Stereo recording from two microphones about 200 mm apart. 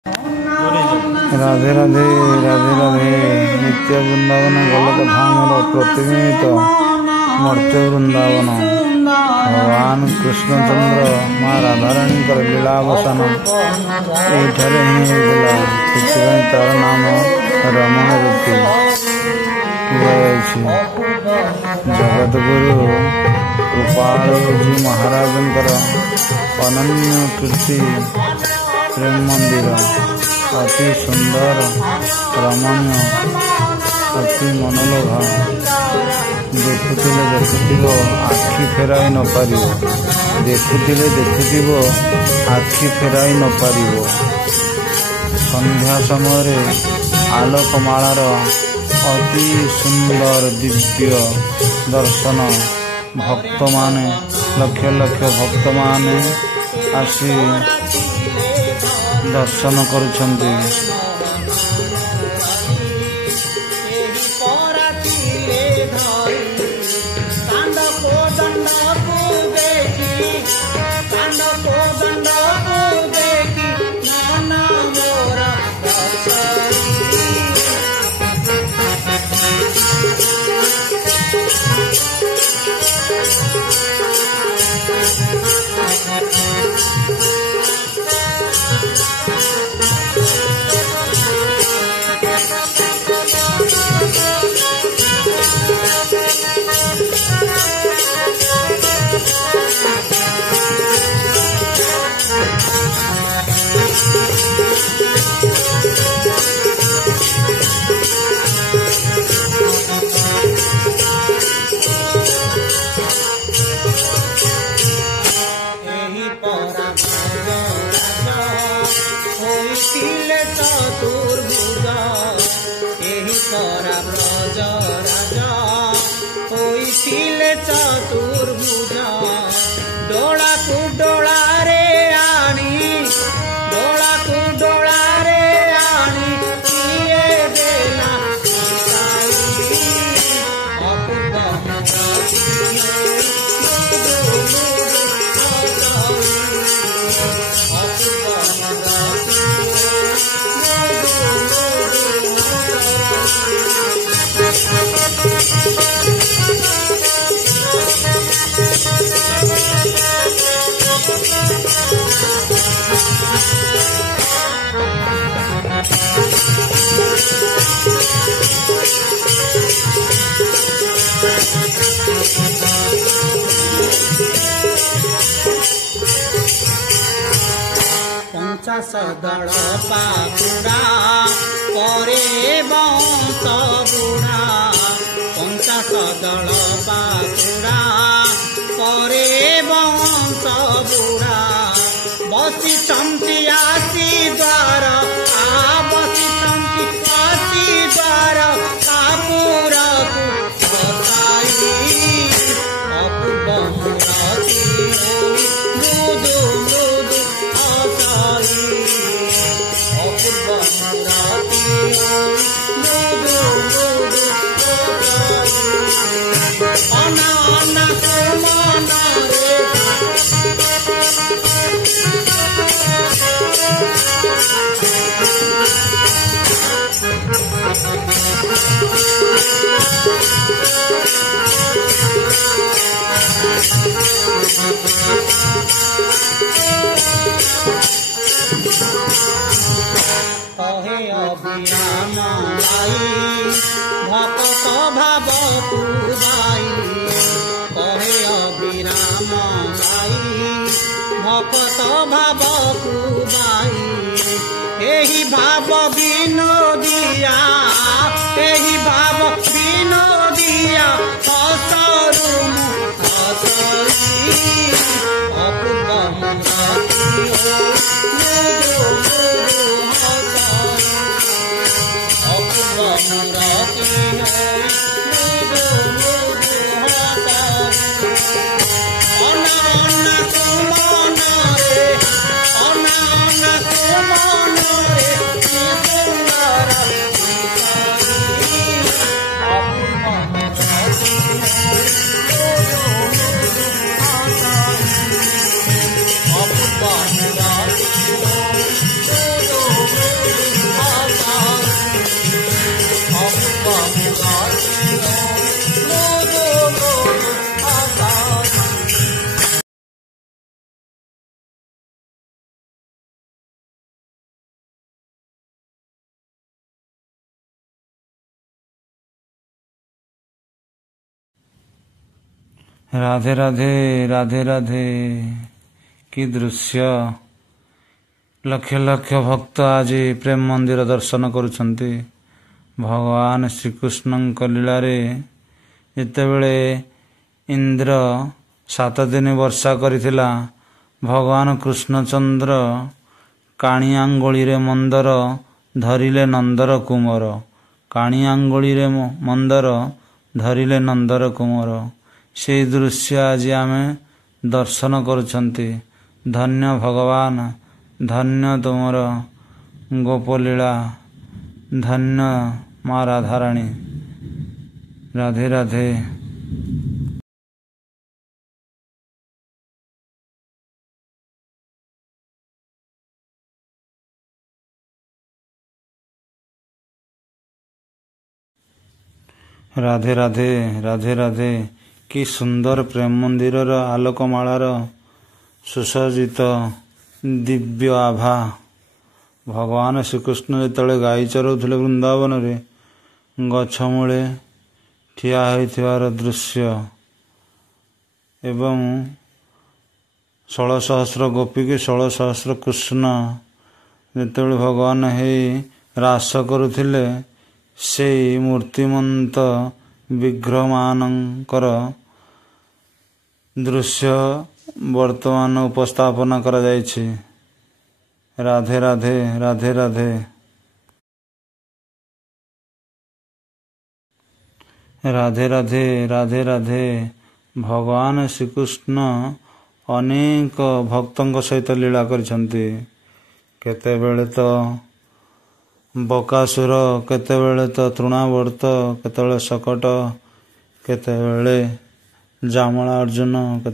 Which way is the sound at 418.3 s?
5° right (ahead or behind).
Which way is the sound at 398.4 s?
Centre (ahead or behind).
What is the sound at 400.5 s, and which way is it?
Mantra, centre (ahead or behind).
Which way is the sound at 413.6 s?
Centre (ahead or behind).